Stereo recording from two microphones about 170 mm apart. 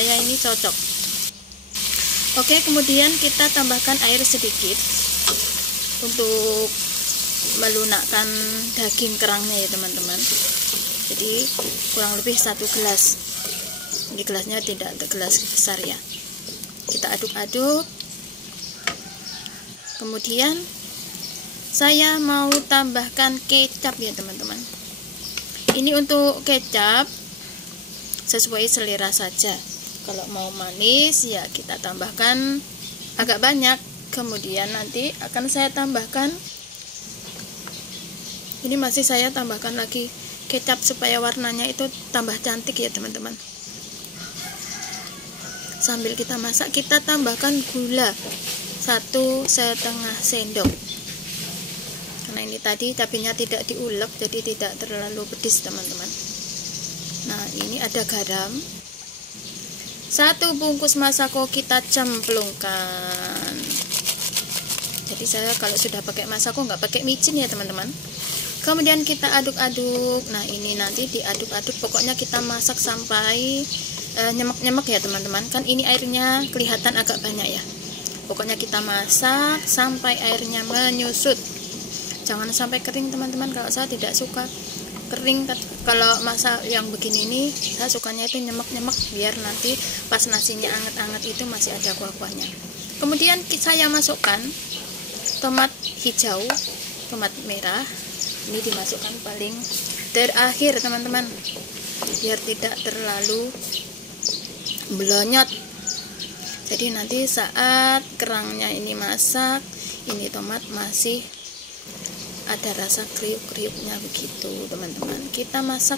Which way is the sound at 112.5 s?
20° left (ahead or behind).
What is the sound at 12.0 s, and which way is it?
A woman's voice, 20° left (ahead or behind).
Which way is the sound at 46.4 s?
15° left (ahead or behind).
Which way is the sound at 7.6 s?
20° left (ahead or behind).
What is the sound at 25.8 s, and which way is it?
A woman's voice, 20° left (ahead or behind).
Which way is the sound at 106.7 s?
20° left (ahead or behind).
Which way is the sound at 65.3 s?
20° left (ahead or behind).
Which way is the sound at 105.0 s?
20° left (ahead or behind).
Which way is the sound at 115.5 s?
20° left (ahead or behind).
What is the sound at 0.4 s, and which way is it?
A woman's voice, 20° left (ahead or behind).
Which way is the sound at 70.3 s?
20° left (ahead or behind).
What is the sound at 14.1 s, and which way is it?
A woman's voice, 20° left (ahead or behind).